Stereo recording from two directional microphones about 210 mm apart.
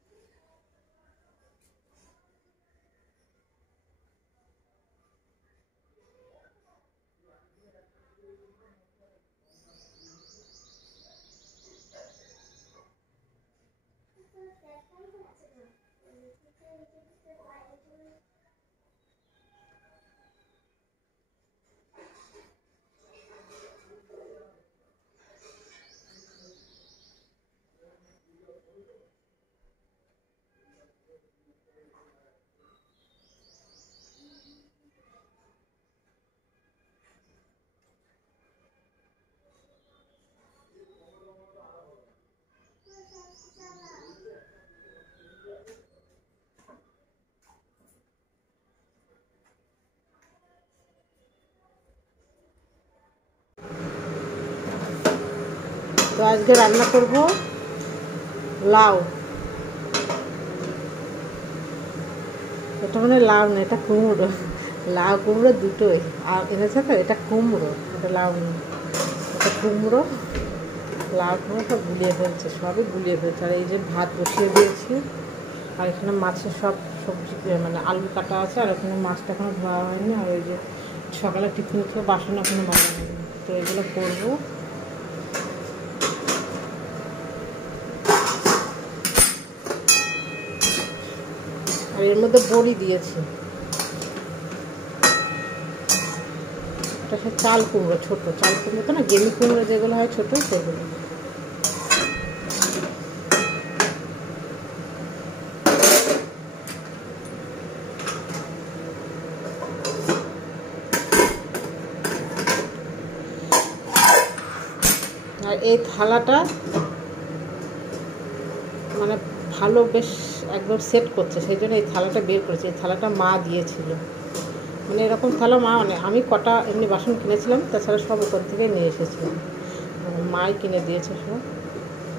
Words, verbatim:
তো আজকে রান্না করব লাউ। এটা মানে লাউ না, এটা কুমড়ো। লাউ কুমড়ো দুটোই আর এনেছে তো, এটা কুমড়ো, এটা লাউ না, এটা কুমড়ো। লাউ কুমড়ো সব গুলিয়ে ফেলছে, সবই গুলিয়ে ফেলছে। আর এই যে ভাত বসিয়ে দিয়েছি, আর এখানে মাছের সব সবজি মানে আলু কাটা আছে, আর ওখানে মাছটা এখনো ধোয়া হয়নি। আর ওই যে সকালে টিফিন থেকে বাসন এখনো মাজা হয়নি, তো এগুলো করবো। আর এর মধ্যে বড়ি দিয়েছি, এটা সে চাল কুমড়ো, ছোট চাল কুমড়ো তো না, গেমি কুমড়ো যেগুলো হয় ছোট, সেগুলো। আর এই থালাটা মানে ভালো বেশ একদম সেট করছে, সেই জন্য এই থালাটা বের করেছি। এই থালাটা মা দিয়েছিল, মানে এরকম থালা মা, মানে আমি কটা এমনি বাসন কিনেছিলাম, তাছাড়া সব ওখান থেকে নিয়ে এসেছিলাম, মাই কিনে দিয়েছে সব।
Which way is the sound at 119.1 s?
25° right (ahead or behind).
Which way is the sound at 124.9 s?
25° right (ahead or behind).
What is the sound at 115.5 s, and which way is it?
Speech, 25° right (ahead or behind).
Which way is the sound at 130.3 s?
25° right (ahead or behind).